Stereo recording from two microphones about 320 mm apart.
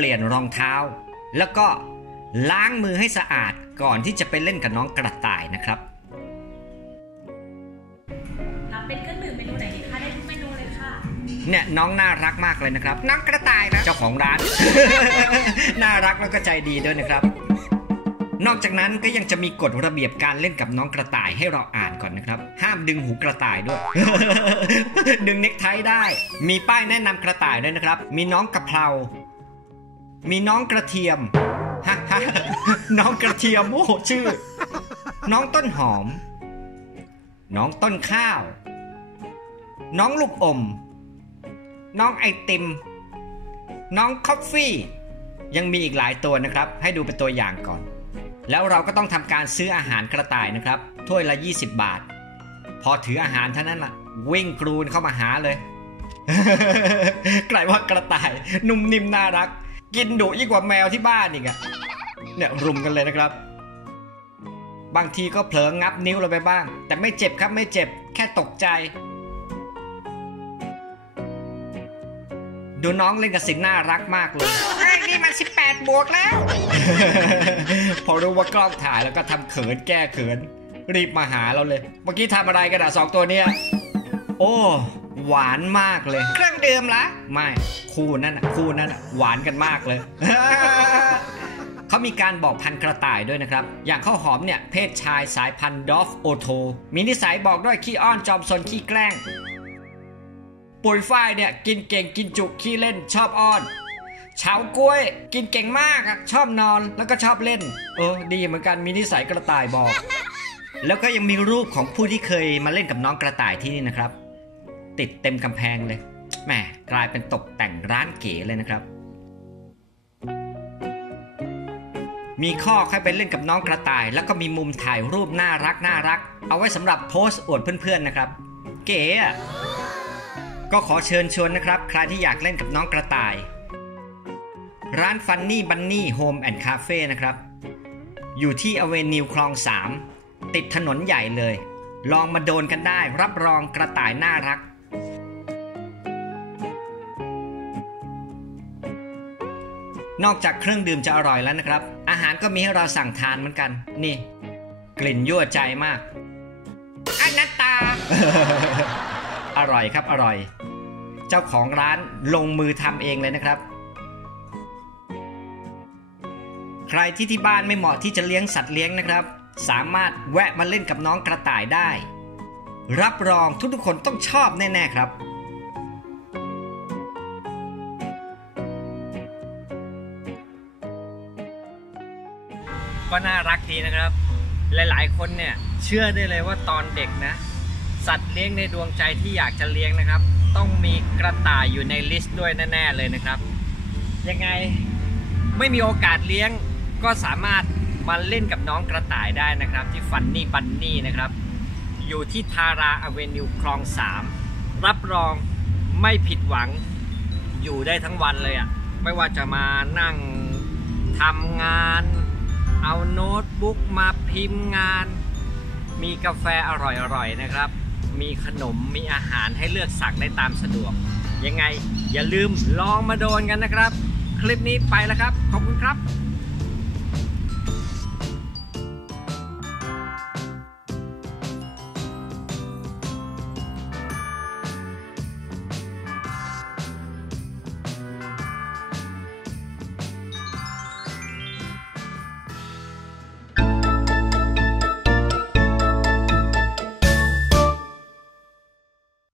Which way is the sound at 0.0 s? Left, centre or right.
Left.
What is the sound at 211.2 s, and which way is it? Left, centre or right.
Speech, centre.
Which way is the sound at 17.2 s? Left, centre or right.
Centre.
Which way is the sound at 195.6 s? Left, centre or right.
Centre.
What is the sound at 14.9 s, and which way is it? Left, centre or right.
Snicker, centre.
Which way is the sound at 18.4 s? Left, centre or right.
Left.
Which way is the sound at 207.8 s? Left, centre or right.
Centre.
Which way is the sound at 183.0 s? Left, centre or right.
Centre.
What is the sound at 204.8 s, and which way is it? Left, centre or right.
Speech, centre.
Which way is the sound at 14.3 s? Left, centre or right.
Centre.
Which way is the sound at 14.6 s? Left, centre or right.
Left.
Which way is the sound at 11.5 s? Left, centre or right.
Left.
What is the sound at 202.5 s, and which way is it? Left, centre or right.
Speech, centre.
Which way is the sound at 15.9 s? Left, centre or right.
Left.